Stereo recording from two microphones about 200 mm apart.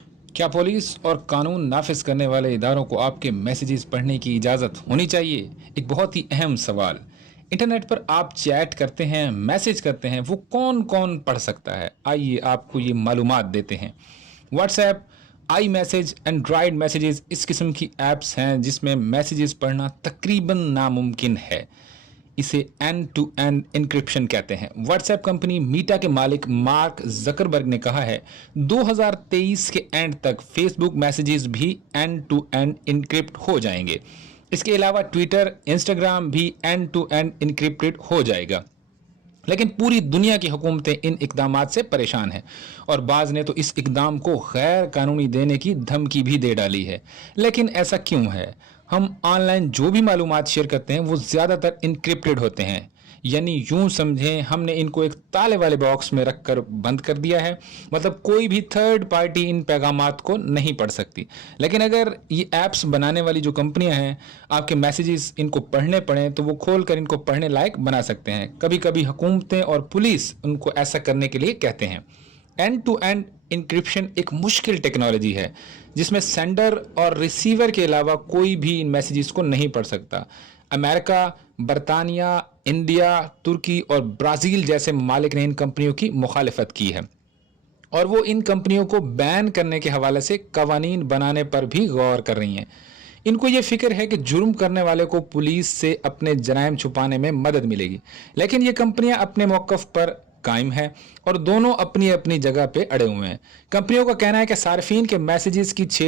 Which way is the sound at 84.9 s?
40° right (ahead or behind).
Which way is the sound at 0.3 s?
35° right (ahead or behind).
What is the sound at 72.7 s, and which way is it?
Speech, 35° right (ahead or behind).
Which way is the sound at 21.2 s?
50° right (ahead or behind).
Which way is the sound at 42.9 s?
40° right (ahead or behind).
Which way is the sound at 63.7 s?
50° right (ahead or behind).